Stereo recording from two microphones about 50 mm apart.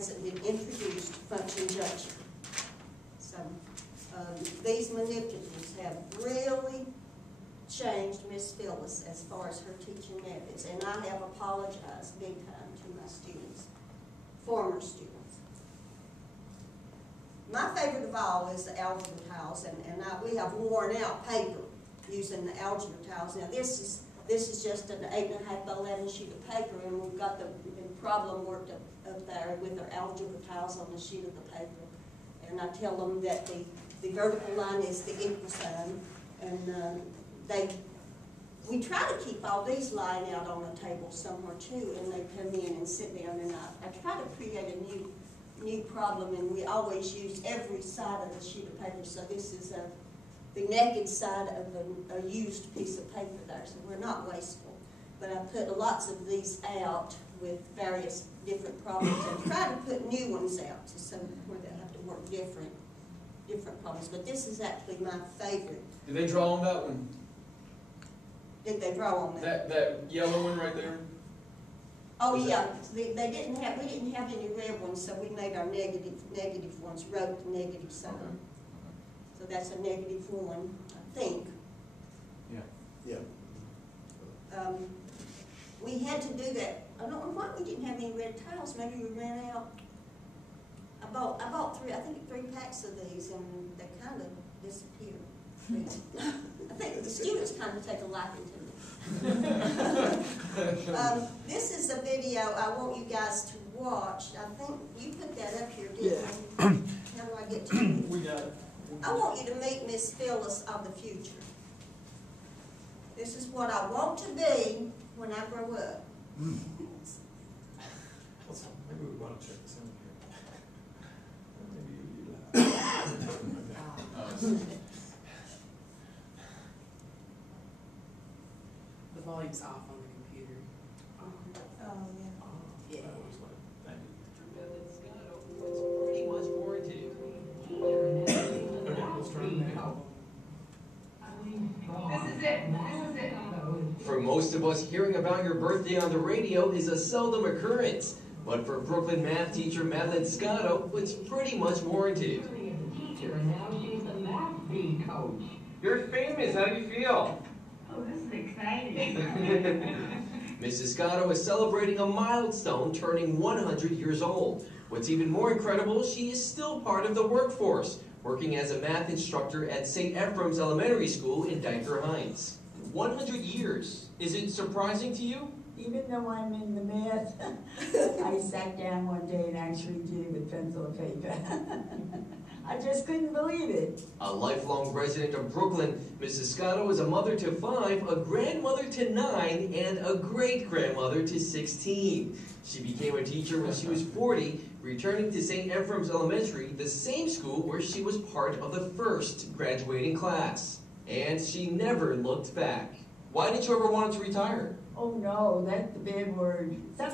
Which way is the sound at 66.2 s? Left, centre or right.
Centre.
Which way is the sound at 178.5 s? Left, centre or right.
Centre.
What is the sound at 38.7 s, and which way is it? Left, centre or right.
A woman's voice, centre.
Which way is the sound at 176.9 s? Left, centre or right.
Centre.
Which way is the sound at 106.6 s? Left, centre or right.
Right.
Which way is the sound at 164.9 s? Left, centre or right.
Left.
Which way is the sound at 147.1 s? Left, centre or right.
Left.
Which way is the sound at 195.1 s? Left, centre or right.
Left.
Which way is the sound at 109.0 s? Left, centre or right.
Centre.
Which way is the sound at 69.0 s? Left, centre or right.
Centre.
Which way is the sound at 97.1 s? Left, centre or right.
Centre.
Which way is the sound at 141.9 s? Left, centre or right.
Centre.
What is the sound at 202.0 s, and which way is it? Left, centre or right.
Speech, centre.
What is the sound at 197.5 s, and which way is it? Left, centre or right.
A man's voice, left.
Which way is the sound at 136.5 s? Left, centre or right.
Centre.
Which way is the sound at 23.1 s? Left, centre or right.
Centre.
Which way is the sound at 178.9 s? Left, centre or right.
Centre.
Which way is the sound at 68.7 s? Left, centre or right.
Centre.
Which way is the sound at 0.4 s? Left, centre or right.
Centre.